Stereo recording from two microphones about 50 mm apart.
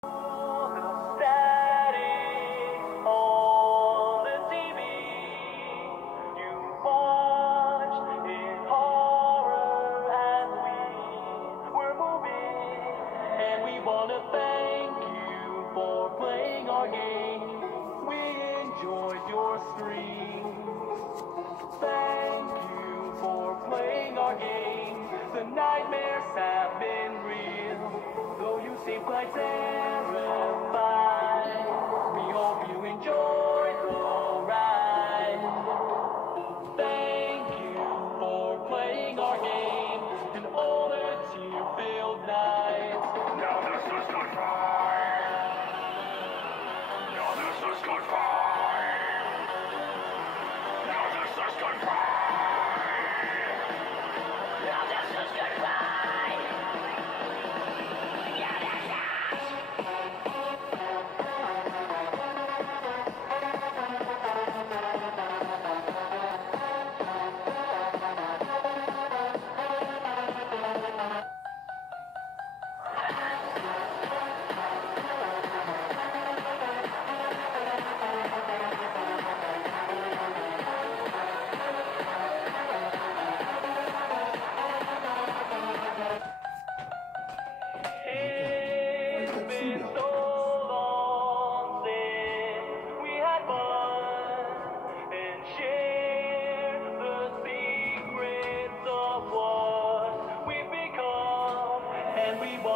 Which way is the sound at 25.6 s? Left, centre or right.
Left.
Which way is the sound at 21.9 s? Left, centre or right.
Left.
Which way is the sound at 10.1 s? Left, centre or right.
Left.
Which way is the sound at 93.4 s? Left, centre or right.
Right.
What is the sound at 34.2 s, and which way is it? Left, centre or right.
Music, left.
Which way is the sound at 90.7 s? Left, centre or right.
Centre.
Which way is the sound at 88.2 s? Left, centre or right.
Centre.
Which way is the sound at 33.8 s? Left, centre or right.
Left.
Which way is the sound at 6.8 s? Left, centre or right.
Centre.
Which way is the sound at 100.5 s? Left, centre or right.
Centre.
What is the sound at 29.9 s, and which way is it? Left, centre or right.
Music, centre.